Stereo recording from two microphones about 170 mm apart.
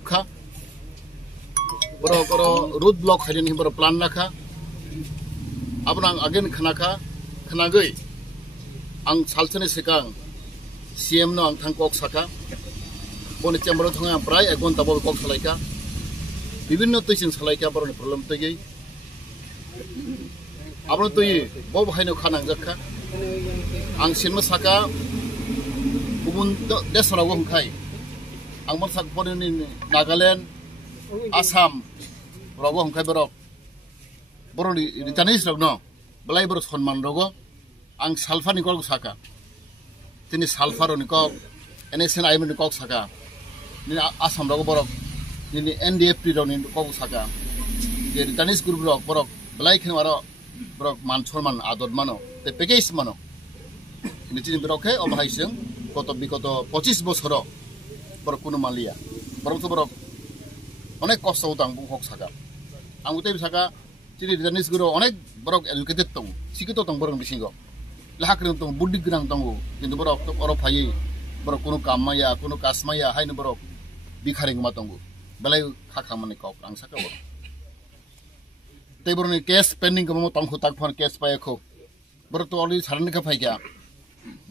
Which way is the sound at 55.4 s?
5° left (ahead or behind).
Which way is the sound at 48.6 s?
5° left (ahead or behind).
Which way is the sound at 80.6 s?
35° left (ahead or behind).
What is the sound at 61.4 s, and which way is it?
A man's voice, centre (ahead or behind).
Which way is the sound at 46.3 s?
Centre (ahead or behind).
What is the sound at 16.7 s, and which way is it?
Speech, 5° left (ahead or behind).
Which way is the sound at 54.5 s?
5° left (ahead or behind).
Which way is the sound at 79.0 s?
5° left (ahead or behind).